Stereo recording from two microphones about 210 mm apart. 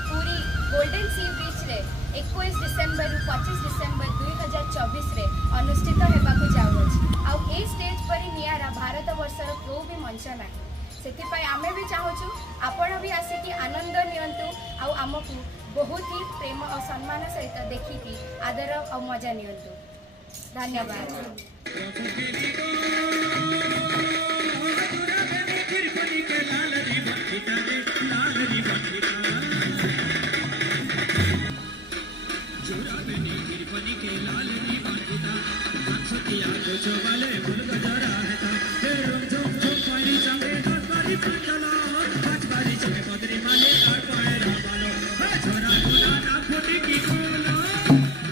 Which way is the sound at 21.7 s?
50° right (ahead or behind).